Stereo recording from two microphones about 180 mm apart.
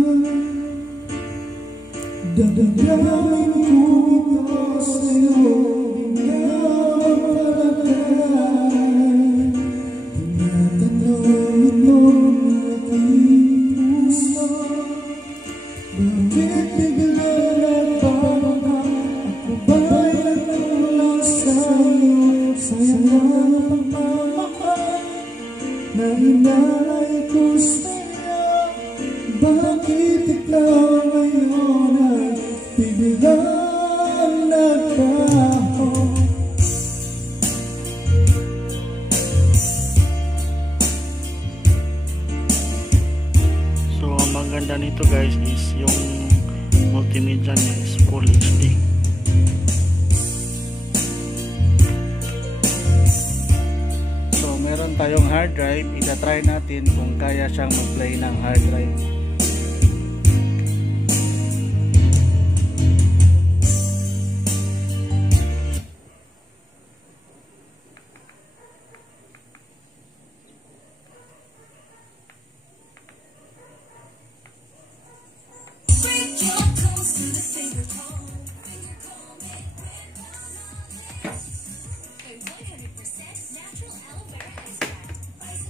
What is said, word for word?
Dadadalhin ko ito sa'yo, di nga mapalagay. Tinatanong itong aking puso, bakit bigla nagbago ka? Ako ba'y nagkulang sa'yo? Sayang lang ang pagmamahal na inalay ko sa'yo. Bakit ikaw ngayon ay biglang nagbago? So ang maganda nito guys is yung multimedia niya is full H D. So meron tayong hard drive, ita-try natin kung kaya siyang mag-play ng hard drive.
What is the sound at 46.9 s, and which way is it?
Music, centre (ahead or behind).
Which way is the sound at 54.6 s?
35° left (ahead or behind).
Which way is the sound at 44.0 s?
Centre (ahead or behind).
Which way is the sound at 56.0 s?
40° left (ahead or behind).